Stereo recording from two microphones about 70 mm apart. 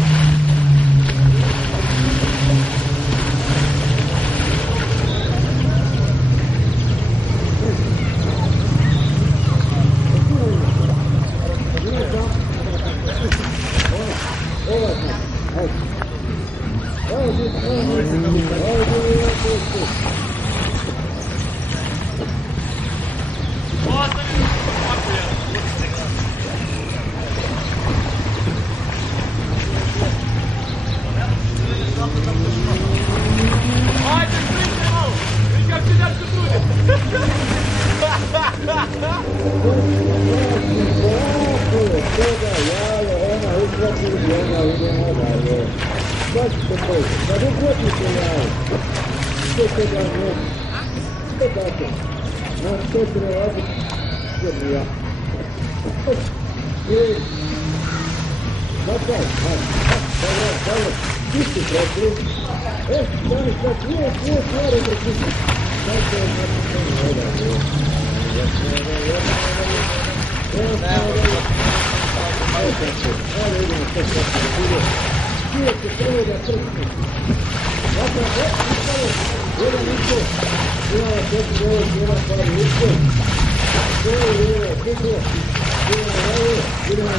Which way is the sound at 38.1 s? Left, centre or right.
Right.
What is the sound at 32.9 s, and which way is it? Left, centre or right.
Boat, left.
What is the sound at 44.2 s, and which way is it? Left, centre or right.
Speech, centre.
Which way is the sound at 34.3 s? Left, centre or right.
Centre.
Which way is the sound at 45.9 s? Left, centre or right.
Centre.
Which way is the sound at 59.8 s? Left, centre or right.
Centre.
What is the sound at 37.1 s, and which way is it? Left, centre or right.
Vehicle, centre.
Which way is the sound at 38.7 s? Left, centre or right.
Right.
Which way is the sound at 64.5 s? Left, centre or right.
Centre.